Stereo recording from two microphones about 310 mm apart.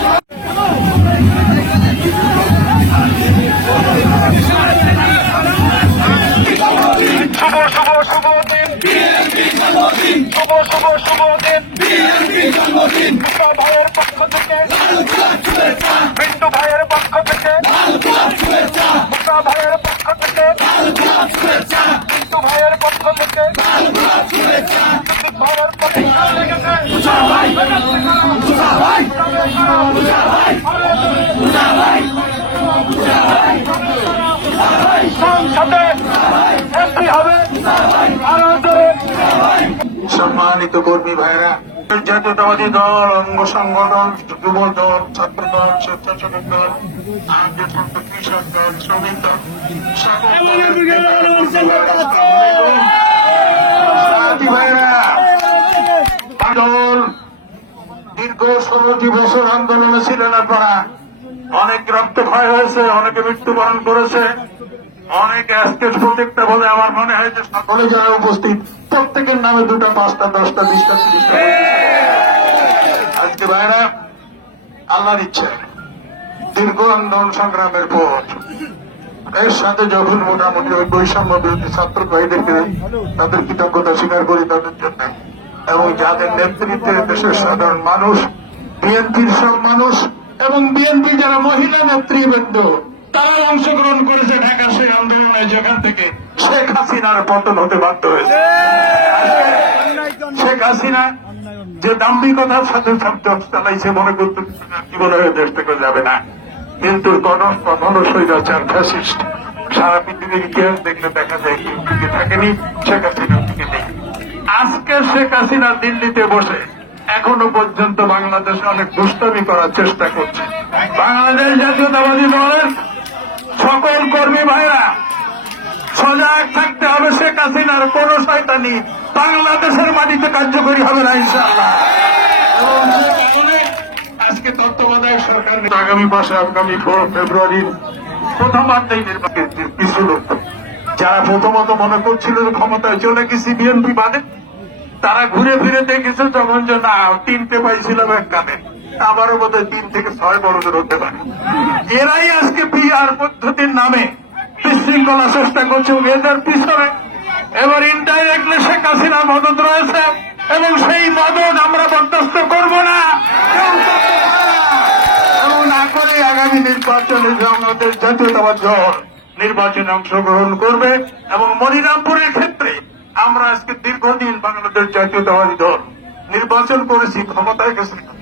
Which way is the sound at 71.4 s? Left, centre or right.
Right.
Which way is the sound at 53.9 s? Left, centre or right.
Centre.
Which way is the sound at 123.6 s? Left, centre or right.
Centre.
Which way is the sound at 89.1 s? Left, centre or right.
Centre.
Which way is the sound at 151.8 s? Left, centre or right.
Centre.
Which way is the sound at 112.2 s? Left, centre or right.
Centre.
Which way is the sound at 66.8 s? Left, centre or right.
Centre.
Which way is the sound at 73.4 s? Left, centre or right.
Centre.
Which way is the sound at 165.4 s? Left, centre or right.
Centre.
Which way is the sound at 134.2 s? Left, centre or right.
Right.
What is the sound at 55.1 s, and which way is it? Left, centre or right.
Run, centre.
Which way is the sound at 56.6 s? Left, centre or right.
Centre.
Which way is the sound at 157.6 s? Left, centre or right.
Centre.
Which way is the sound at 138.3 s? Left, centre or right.
Centre.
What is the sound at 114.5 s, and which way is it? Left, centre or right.
A man's voice, centre.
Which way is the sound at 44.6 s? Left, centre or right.
Centre.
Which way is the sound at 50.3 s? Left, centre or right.
Left.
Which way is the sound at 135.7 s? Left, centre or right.
Centre.